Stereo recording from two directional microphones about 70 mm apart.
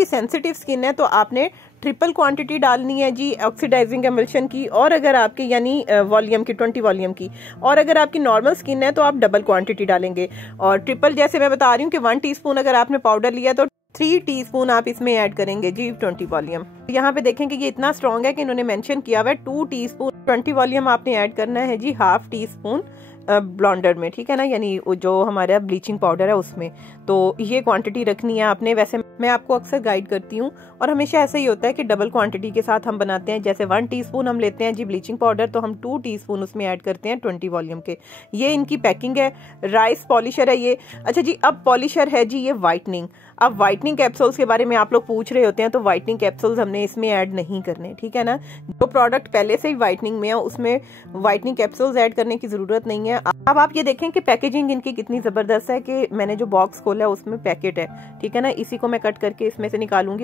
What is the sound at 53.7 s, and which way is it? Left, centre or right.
Speech, left.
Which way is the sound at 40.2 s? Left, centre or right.
Left.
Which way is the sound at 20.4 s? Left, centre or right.
Left.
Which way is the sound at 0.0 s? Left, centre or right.
Left.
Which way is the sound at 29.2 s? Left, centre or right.
Left.